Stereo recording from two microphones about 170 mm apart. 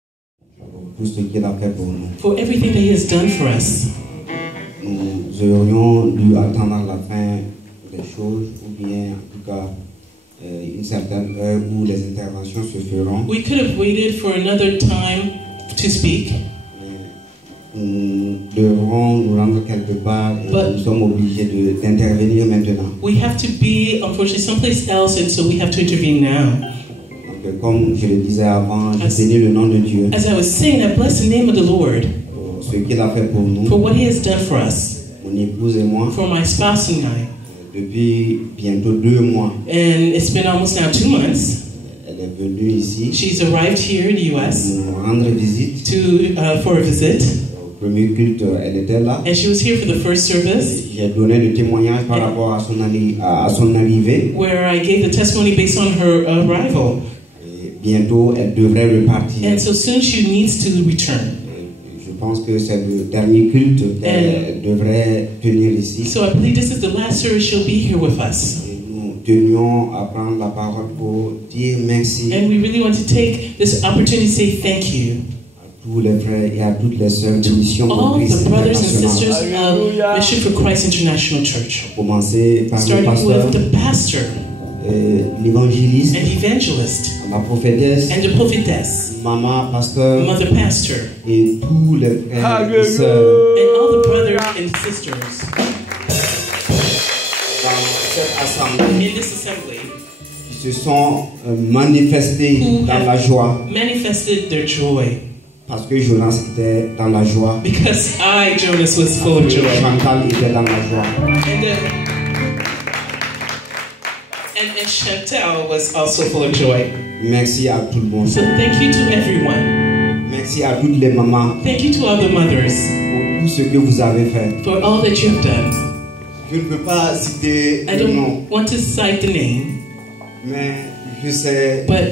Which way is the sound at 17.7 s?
40° right (ahead or behind).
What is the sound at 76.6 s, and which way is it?
A man's voice, 40° right (ahead or behind).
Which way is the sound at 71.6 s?
40° right (ahead or behind).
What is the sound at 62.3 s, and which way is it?
A man's voice, 40° right (ahead or behind).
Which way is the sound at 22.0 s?
40° right (ahead or behind).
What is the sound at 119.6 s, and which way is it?
Music, 45° left (ahead or behind).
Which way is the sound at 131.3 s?
40° right (ahead or behind).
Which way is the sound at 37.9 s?
40° right (ahead or behind).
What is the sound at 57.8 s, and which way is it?
A man's voice, 40° right (ahead or behind).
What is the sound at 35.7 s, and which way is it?
Music, 40° right (ahead or behind).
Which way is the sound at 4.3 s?
50° left (ahead or behind).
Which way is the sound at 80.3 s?
40° right (ahead or behind).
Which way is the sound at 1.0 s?
40° right (ahead or behind).